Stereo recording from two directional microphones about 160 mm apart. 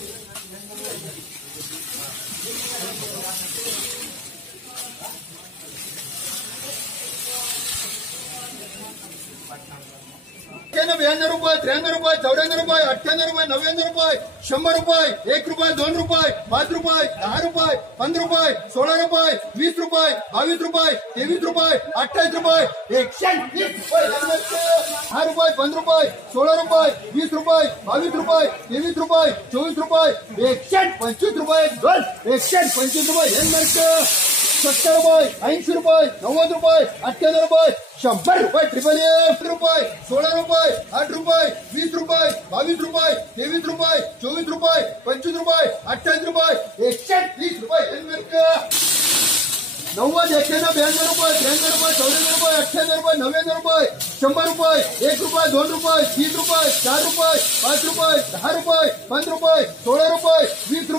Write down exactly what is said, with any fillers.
ब्याण्णव रुपये त्र्याण्णव रुपये चौऱ्याण्णव रुपये अठ्ठ्याण्णव रुपये नव्याण्णव रुपये शंभर रुपये एक रुपये दोन रुपये पाच रुपये दहा रुपये पंधरा रुपये सोळा रुपये वीस रुपये बावीस रुपये तेवीस रुपये अठ्ठावीस रुपये एकशे दहा रुपये पंधरा रुपये सोळा रुपये वीस रुपये बावीस रुपये तेवीस रुपये चोवीस रुपये एकशे पंचवीस रुपये दोन एकशे पंचवीस रुपये सत्तर रुपये ऐंशी रुपये नव्वद रुपये अठ्ठ्याण्णव रुपये शंभर रुपये ट्रिपल एक रुपये सोळा रुपये आठ रुपये वीस रुपये बावीस रुपये तेवीस रुपये चोवीस रुपये पंचवीस रुपये अठ्ठावीस रुपये एकशे तीस रुपये नव्वद एक्क्याण्णव ब्याण्णव रुपये त्र्याण्णव रुपये चौऱ्याण्णव रुपये अठ्ठ्याण्णव रुपये नव्याण्णव रुपये शंभर रुपये एक रुपये दोन रुपये तीन रुपये चार रुपये पाच रुपये दहा रुपये पंधरा रुपये सोळा रुपये वीस रुपये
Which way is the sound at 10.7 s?
10° right (ahead or behind).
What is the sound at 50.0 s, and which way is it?
Speech, centre (ahead or behind).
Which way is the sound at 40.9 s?
20° right (ahead or behind).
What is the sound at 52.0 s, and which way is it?
Speech, centre (ahead or behind).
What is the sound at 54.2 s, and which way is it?
Speech, 5° left (ahead or behind).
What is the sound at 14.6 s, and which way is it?
A man's voice, 10° right (ahead or behind).